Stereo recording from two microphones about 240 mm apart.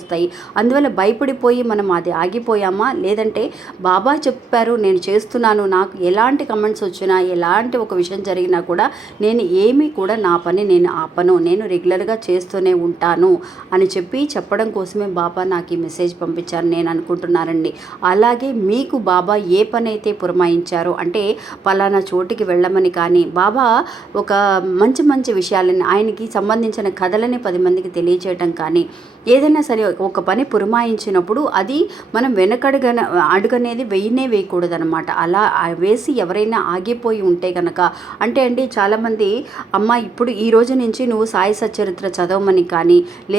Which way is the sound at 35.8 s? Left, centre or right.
Centre.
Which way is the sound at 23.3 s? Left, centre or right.
Centre.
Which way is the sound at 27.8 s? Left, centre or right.
Centre.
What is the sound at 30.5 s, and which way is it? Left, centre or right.
A woman's voice, centre.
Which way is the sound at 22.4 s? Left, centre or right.
Centre.